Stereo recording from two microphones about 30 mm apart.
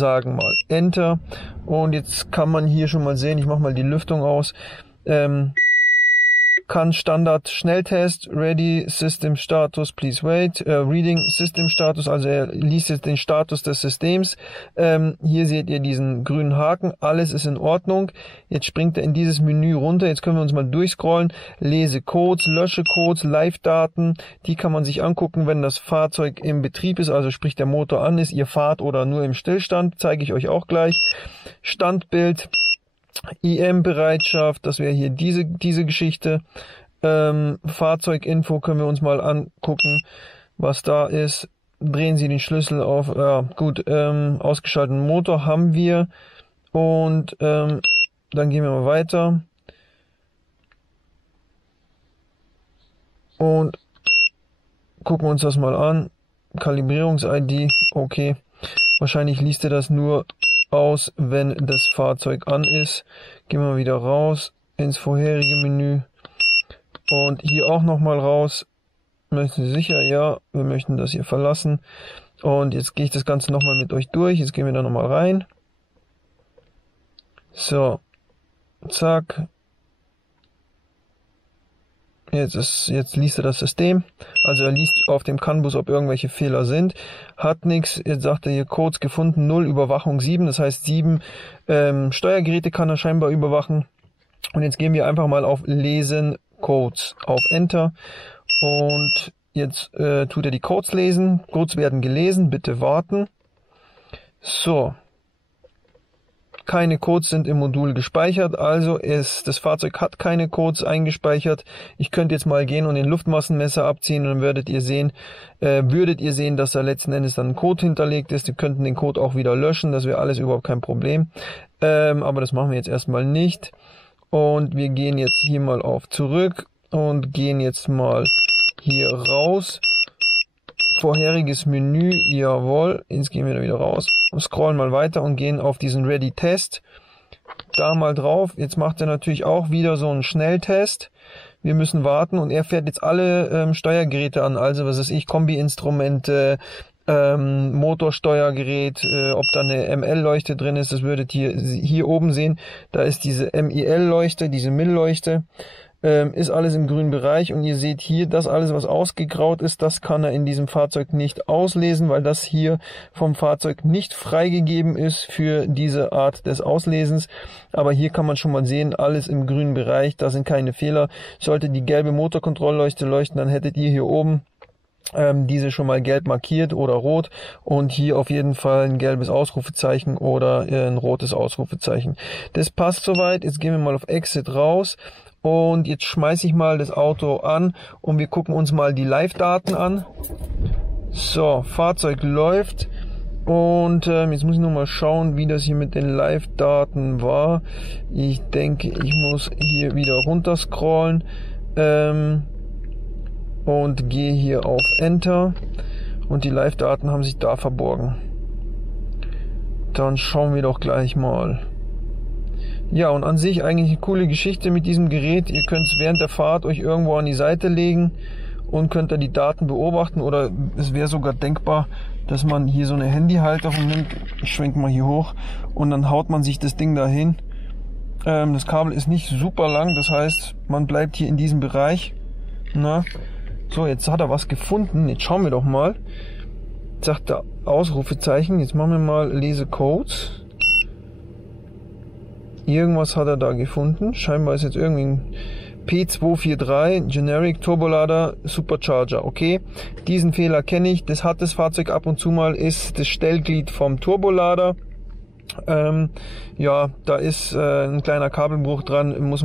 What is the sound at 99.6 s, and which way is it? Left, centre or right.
Speech, left.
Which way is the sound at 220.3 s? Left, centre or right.
Left.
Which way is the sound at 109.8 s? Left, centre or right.
Centre.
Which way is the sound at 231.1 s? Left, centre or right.
Centre.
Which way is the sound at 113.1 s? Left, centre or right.
Left.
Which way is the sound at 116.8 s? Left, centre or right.
Left.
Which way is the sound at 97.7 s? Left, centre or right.
Left.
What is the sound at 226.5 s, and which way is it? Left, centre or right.
Speech, centre.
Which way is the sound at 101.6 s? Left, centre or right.
Left.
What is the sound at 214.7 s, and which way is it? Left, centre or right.
Speech, left.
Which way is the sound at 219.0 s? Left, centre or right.
Right.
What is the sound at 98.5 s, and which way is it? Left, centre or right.
Speech, centre.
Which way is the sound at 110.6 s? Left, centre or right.
Left.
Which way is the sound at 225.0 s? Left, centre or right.
Centre.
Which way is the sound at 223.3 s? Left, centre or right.
Left.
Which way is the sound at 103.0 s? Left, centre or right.
Left.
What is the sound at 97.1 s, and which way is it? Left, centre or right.
Speech, centre.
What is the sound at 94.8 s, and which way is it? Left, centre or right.
Speech, centre.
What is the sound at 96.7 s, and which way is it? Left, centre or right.
Speech, centre.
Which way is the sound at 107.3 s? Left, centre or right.
Left.